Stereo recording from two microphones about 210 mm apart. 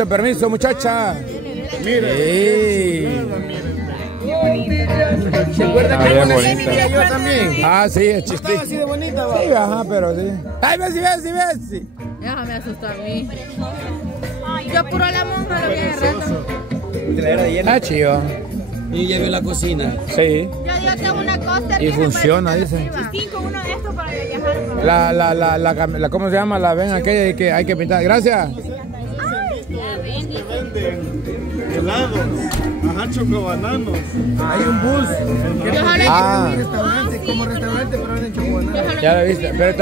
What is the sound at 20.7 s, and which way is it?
Music, 55° left (ahead or behind).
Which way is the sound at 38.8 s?
50° right (ahead or behind).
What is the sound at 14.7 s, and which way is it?
Speech, 50° left (ahead or behind).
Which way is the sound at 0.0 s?
20° right (ahead or behind).